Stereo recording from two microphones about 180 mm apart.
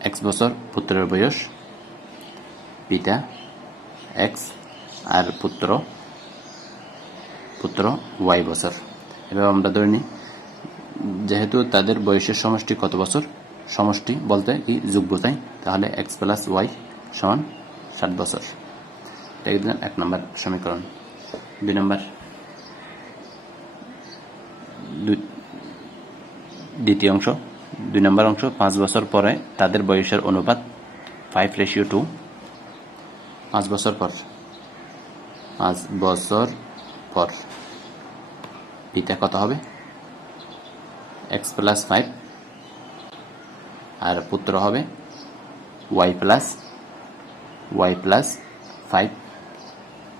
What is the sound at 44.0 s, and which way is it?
Speech, 20° right (ahead or behind).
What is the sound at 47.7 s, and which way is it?
Speech, 15° right (ahead or behind).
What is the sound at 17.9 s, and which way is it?
Speech, 20° right (ahead or behind).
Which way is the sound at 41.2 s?
20° right (ahead or behind).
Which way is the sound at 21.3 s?
15° right (ahead or behind).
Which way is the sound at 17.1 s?
15° right (ahead or behind).